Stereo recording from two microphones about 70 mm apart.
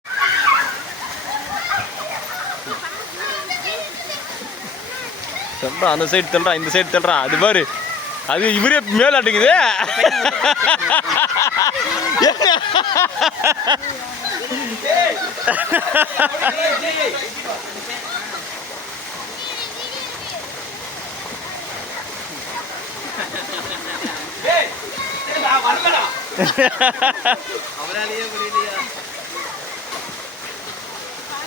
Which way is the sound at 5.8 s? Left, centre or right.
Centre.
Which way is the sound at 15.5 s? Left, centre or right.
Right.